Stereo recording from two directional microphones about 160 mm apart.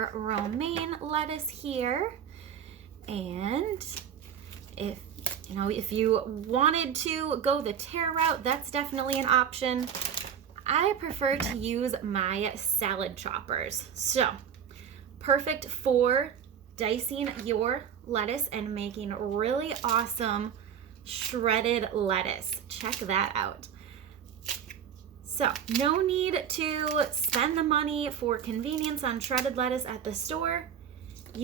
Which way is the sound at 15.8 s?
40° right (ahead or behind).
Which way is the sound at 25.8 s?
40° right (ahead or behind).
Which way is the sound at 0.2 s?
40° right (ahead or behind).